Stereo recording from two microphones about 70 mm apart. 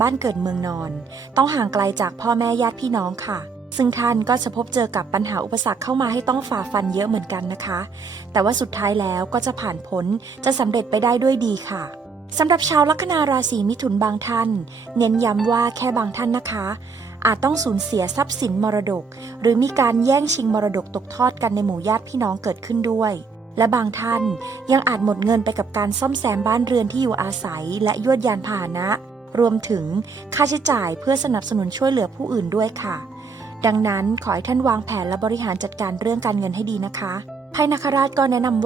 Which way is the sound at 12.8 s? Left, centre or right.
Right.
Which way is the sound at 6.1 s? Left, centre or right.
Right.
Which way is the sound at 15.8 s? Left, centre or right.
Right.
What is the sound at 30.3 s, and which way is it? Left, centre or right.
Speech, right.